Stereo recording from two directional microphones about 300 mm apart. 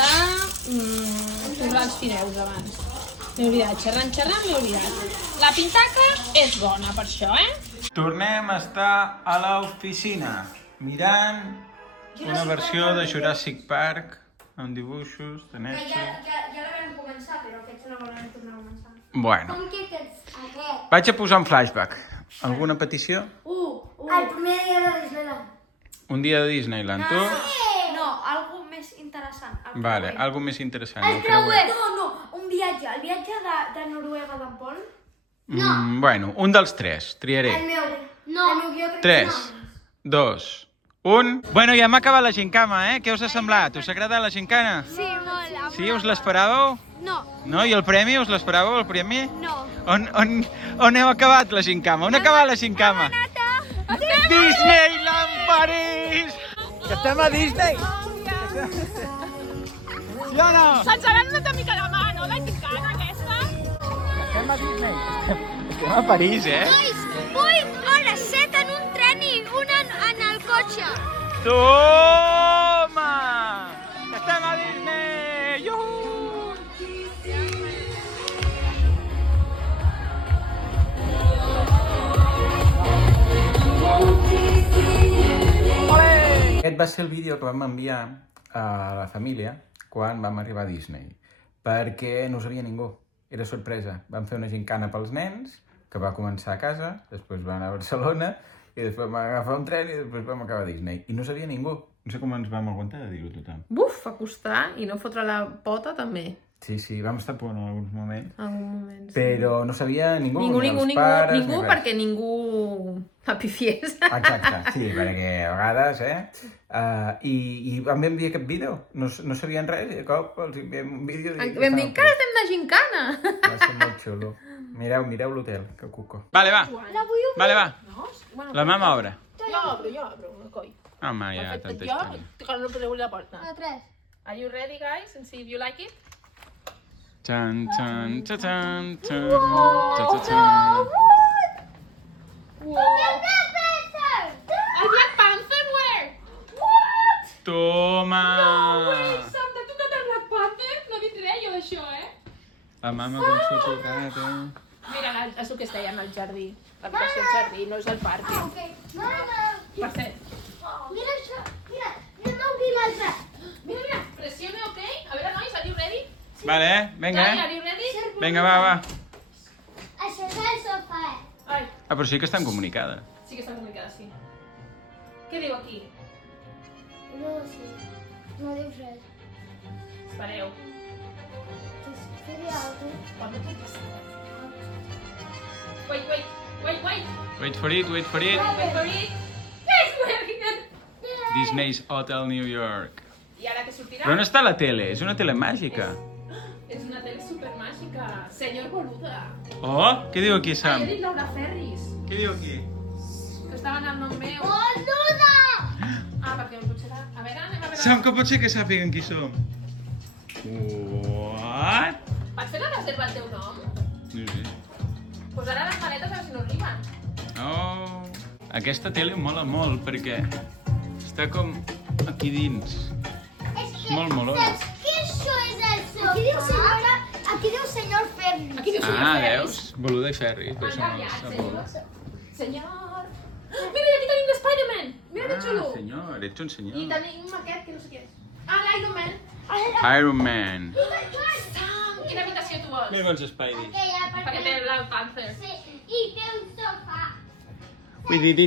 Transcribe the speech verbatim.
Mm, posar els fideus abans. M'he oblidat, xerrant, xerrant, m'he oblidat. La pintaca és bona per això, eh? Tornem a estar a l'oficina, mirant una versió de Jurassic Park amb dibuixos de Netflix. Ja, ja la vam començar, però aquests no volen tornar a començar. Bueno. Com que aquests? Aquest. Vaig a posar un flashback. Alguna petició? Uh, uh. El primer dia de Disneyland. Un dia de Disneyland, tu? No, algo més interessant. Vale, algo més interessant. El creuer. No, no, un viatge. El viatge de, de Noruega d'en Pol. No. Mm, bueno, un dels tres. Triaré. El meu. No. El meu guió crec tres, dos, un. Bueno, ja m'ha acabat la gincama, eh? Què us ha semblat? Us ha agradat la gincana? Sí, molt. Sí, us l'esperàveu? No. No? I el premi? Us l'esperàveu, el premi? No. On, on, on heu acabat la gincama? On ha acabat la gincama? Disneyland París! Que estem a Disney! Sí o no? Se'ns ha anat una mica la mà, no? La gincana aquesta? Estem a Disney. Estem a París, eh? vuit hores, set en un tren i una en el cotxe. Toma! Estem a Disney! Iuhu! Aquest va ser el vídeo que vam enviar a la família quan vam arribar a Disney, perquè no ho sabia ningú, era sorpresa. Vam fer una gincana pels nens, que va començar a casa, després van a Barcelona, i després vam agafar un tren i després vam acabar a Disney. I no sabia ningú. No sé com ens vam aguantar de dir-ho tothom. Buf, acostar i no fotre la pota també. Sí, sí, vam estar por en alguns moments. En algun moment, sí. Però no sabia ningú, ningú, ni ningú, els pares, ningú, ningú perquè ningú apifiés. Exacte, sí, perquè a vegades, eh? Uh, i, I vam enviar aquest vídeo, no, no sabien res, i de cop els enviem un vídeo... I vam dir, encara estem de gincana! Va ser molt xulo. Mireu, mireu l'hotel, que cuco. Vale, va. Vale, va. La mama obre. Jo obro, jo obro, coi. Home, ja, tanta història. Jo, no podeu obrir la porta. A tres. Are you ready, guys? And see if you like it? Chan, chan, chan, chan, chan, chan, chan. Black Panther! A Black Panther where? What? Toma! No way, Santa, tu t'has Black Panther? No he dit res jo d'això, eh? La mama com s'ho ha tocat, eh? Mira, és el que es deia en el jardí. L'habitació del jardí, no és el parc. Ah, ok. Mama! Per cert. Mira això, mira, anem a obrir l'altre. Mira, mira, pressione, ok? A veure, nois, are you ready? Vale, eh? Venga, eh? Venga, va, va. Això és el sofà, eh? Ai. Ah, però sí que estan comunicades. Sí que estan comunicades, sí. Què diu aquí? No ho sé. No diu res. Espereu. Què diu algo? Wait, wait, wait, wait. Wait for it, wait for it. Wait for it. Disney's Hotel New York. I ara què sortirà? Però on està la tele? És una tele màgica. És una tele supermàgica. Senyor Boluda. Oh, què diu aquí, Sam? He dit Laura Ferris. Què diu aquí? Que estaven al nom meu. Boluda! Ah, perquè potser... A veure, anem a veure... Sam, que pot ser que sàpiguen qui som? What? Vaig fer la reserva al teu nom? Sí, sí. Pues ara les maletes a veure si no arriben. Oh... Aquesta tele mola molt perquè està com aquí dins. És molt molona. Saps que això és el sofà? Aquí diu senyora, aquí diu senyor Ferris. Aquí diu senyor ah, Ferris. Veus? Boluda i Ferris. Han canviat, senyor. Senyor. Mira, aquí tenim l'Spider-Man. Mira que xulo. Ah, senyor, ets un senyor. I tenim aquest, que no sé què és. Ah, l'Iron Man. Iron Man. Sam, quina habitació tu vols? Mira els Spidey. Perquè té el Black Panther. Sí, i té un sofà. We did it.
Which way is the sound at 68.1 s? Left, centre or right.
Right.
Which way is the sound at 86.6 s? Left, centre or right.
Centre.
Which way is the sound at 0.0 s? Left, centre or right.
Centre.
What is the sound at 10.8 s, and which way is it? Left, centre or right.
Music, centre.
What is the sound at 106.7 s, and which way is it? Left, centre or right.
A man's voice, centre.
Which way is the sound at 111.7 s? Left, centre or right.
Centre.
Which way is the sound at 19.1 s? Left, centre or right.
Centre.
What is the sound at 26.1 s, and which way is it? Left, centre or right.
Speech, centre.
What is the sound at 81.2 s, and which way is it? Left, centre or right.
Music, centre.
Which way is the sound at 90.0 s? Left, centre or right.
Centre.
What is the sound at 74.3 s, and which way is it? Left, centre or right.
Music, centre.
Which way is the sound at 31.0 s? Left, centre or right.
Centre.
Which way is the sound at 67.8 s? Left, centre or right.
Centre.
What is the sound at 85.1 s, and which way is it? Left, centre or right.
Music, centre.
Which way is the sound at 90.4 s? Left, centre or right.
Centre.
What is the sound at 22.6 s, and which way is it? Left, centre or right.
A child's voice, centre.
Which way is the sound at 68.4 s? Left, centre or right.
Centre.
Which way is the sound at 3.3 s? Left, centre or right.
Centre.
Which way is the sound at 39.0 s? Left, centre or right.
Centre.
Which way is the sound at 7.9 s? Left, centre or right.
Centre.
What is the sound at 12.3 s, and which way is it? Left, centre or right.
Speech, centre.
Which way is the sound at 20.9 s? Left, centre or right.
Centre.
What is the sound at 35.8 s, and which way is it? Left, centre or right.
Speech, centre.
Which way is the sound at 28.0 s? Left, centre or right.
Centre.